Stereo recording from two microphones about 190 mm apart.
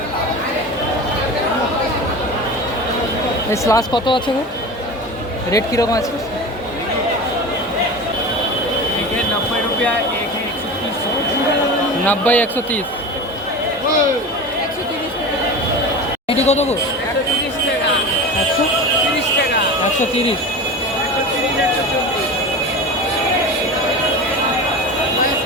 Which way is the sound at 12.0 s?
10° left (ahead or behind).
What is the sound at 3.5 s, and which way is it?
Speech, 15° left (ahead or behind).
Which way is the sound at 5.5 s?
20° left (ahead or behind).